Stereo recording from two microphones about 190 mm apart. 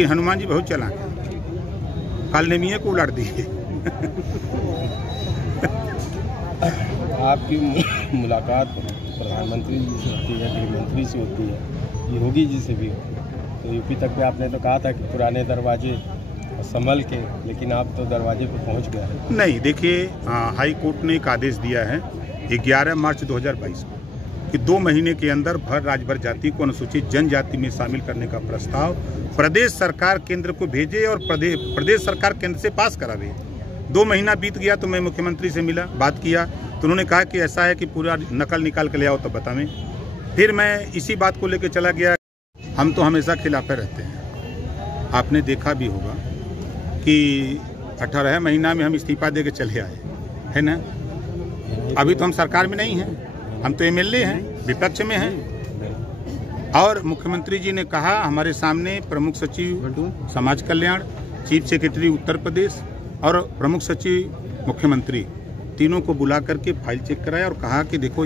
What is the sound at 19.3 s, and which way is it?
Speech, centre (ahead or behind).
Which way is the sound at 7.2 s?
40° left (ahead or behind).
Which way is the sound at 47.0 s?
Centre (ahead or behind).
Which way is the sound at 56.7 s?
5° right (ahead or behind).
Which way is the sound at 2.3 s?
5° left (ahead or behind).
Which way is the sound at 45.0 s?
5° right (ahead or behind).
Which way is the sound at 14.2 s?
40° left (ahead or behind).